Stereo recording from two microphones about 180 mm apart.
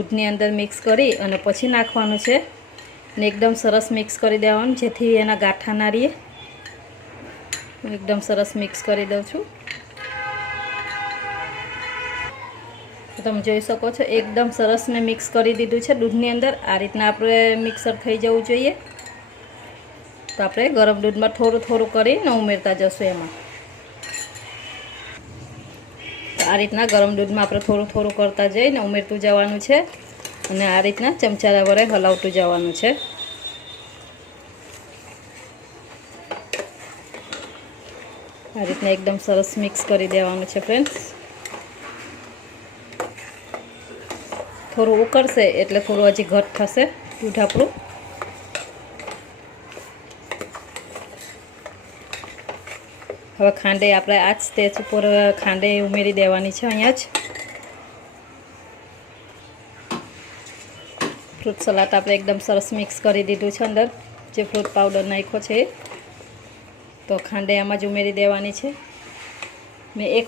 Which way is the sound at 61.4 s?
45° left (ahead or behind).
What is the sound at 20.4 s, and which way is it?
A woman's voice, 50° left (ahead or behind).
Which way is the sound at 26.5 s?
45° left (ahead or behind).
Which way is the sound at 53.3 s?
40° left (ahead or behind).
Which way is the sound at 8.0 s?
45° left (ahead or behind).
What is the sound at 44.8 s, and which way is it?
Speech, 45° left (ahead or behind).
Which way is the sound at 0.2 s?
45° left (ahead or behind).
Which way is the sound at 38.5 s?
40° left (ahead or behind).